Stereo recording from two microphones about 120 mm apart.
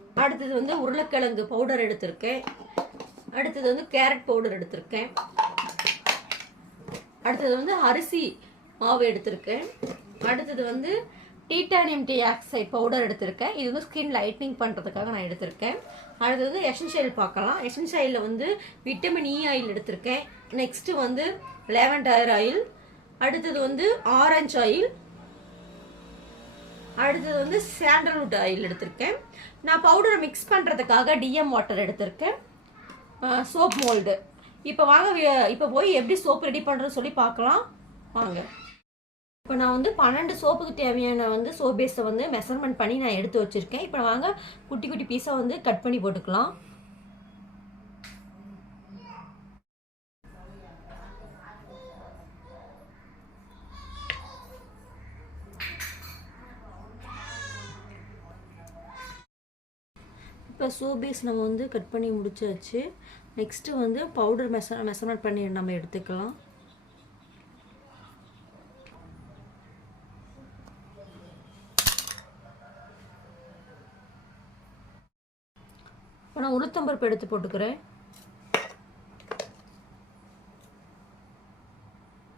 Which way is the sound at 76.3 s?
40° left (ahead or behind).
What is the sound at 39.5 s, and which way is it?
Speech, 55° left (ahead or behind).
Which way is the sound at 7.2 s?
90° right.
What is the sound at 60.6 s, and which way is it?
Speech, 90° left.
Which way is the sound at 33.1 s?
60° right (ahead or behind).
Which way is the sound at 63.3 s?
90° left.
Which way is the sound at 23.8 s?
90° right.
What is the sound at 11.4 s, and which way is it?
A woman's voice, 45° right (ahead or behind).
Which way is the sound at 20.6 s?
75° right (ahead or behind).